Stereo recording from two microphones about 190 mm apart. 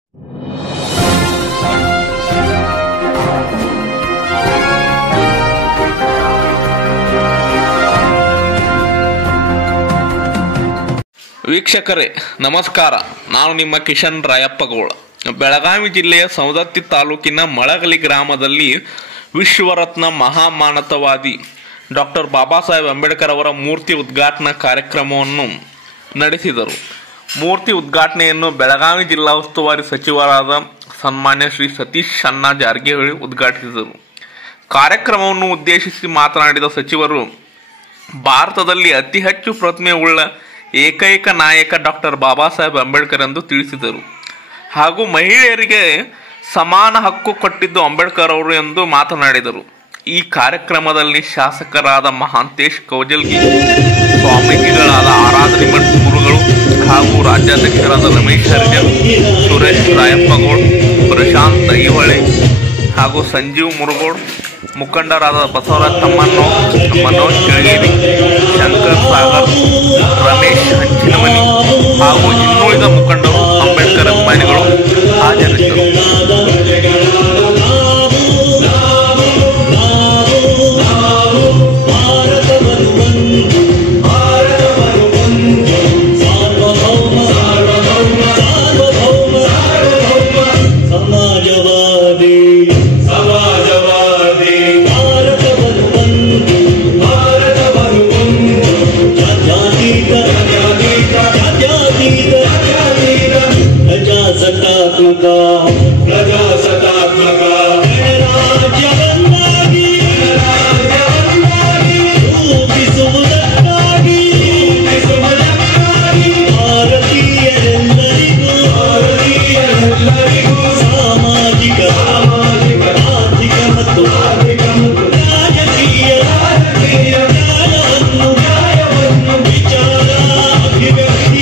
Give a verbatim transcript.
ವೀಕ್ಷಕರೇ ನಮಸ್ಕಾರ. ನಾನು ನಿಮ್ಮ ಕಿಶನ್ ರಾಯಪ್ಪಗೋಳ. ಬೆಳಗಾವಿ ಜಿಲ್ಲೆಯ ಸವದತ್ತಿ ತಾಲೂಕಿನ ಮಳಗಲಿ ಗ್ರಾಮದಲ್ಲಿ ವಿಶ್ವರತ್ನ ಮಹಾಮಾನವತಾವಾದಿ ಡಾಕ್ಟರ್ ಬಾಬಾ ಸಾಹೇಬ್ ಅಂಬೇಡ್ಕರ್ ಅವರ ಮೂರ್ತಿ ಉದ್ಘಾಟನಾ ಕಾರ್ಯಕ್ರಮವನ್ನು ನಡೆಸಿದರು. ಮೂರ್ತಿ ಉದ್ಘಾಟನೆಯನ್ನು ಬೆಳಗಾವಿ ಜಿಲ್ಲಾ ಉಸ್ತುವಾರಿ ಸಚಿವರಾದ ಸನ್ಮಾನ್ಯ ಶ್ರೀ ಸತೀಶ್ ಅಣ್ಣ ಜಾರಕಿಹೊಳಿ ಉದ್ಘಾಟಿಸಿದರು. ಕಾರ್ಯಕ್ರಮವನ್ನು ಉದ್ದೇಶಿಸಿ ಮಾತನಾಡಿದ ಸಚಿವರು, ಭಾರತದಲ್ಲಿ ಅತಿ ಹೆಚ್ಚು ಪ್ರತಿಮೆ ಉಳ್ಳ ಏಕೈಕ ನಾಯಕ ಡಾಕ್ಟರ್ ಬಾಬಾ ಸಾಹೇಬ್ ಅಂಬೇಡ್ಕರ್ ಎಂದು ತಿಳಿಸಿದರು. ಹಾಗೂ ಮಹಿಳೆಯರಿಗೆ ಸಮಾನ ಹಕ್ಕು ಕೊಟ್ಟಿದ್ದು ಅಂಬೇಡ್ಕರ್ ಅವರು ಎಂದು ಮಾತನಾಡಿದರು. ಈ ಕಾರ್ಯಕ್ರಮದಲ್ಲಿ ಶಾಸಕರಾದ ಮಹಾಂತೇಶ್ ಕೌಜಲ್ಗಿ, ಸ್ವಾಮೀಜಿಗಳಾದ ಆರಾಧನೆ ಮಠ ಗುರುಗಳು ಹಾಗೂ ರಾಜ್ಯಾಧ್ಯಕ್ಷರಾದ ರಮೇಶ್ ಹರಿಜನ್, ಸುರೇಶ್ ರಾಯಪ್ಪಗೋಳ್, ಪ್ರಶಾಂತ್ ಐಹೊಳೆ ಹಾಗೂ ಸಂಜೀವ್ ಮುರುಗೋಳ್, ಮುಖಂಡರಾದ ಬಸವರಾಜ್ ತಮ್ಮಣ್ಣೋ, ಮನೋಜ್ ಕೆಳಗೇರಿ, ಶಂಕರ್ ಸಾಗರ್, ರಮೇಶ್ ಹಂಚಿನಮನಿ ಹಾಗೂ ಇನ್ನುಳಿದ ಮುಖಂಡರು, ಅಂಬೇಡ್ಕರ್ ಅಭಿಮಾನಿಗಳು ಹಾಜರಿದ್ದರು.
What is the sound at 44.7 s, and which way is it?
A man's voice, 5° right (ahead or behind).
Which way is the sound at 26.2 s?
30° left (ahead or behind).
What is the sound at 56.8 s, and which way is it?
A man's voice, 5° right (ahead or behind).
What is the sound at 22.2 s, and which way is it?
A man's voice, 30° left (ahead or behind).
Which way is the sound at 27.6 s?
10° left (ahead or behind).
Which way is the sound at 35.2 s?
15° left (ahead or behind).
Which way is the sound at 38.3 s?
Centre (ahead or behind).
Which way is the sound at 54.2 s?
5° right (ahead or behind).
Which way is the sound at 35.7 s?
5° left (ahead or behind).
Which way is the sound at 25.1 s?
45° left (ahead or behind).